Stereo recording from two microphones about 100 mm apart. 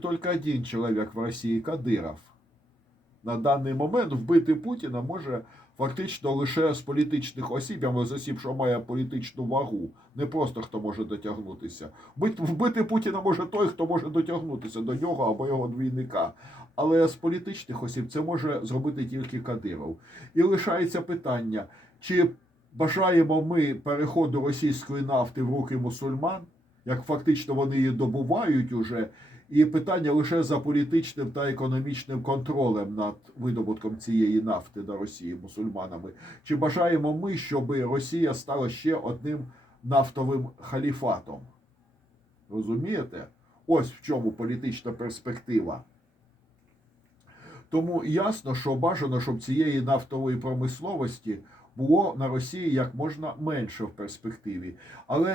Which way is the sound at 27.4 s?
60° right (ahead or behind).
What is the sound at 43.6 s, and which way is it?
Speech, 50° right (ahead or behind).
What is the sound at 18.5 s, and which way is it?
Speech, 60° right (ahead or behind).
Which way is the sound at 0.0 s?
50° right (ahead or behind).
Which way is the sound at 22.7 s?
55° right (ahead or behind).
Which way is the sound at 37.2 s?
50° right (ahead or behind).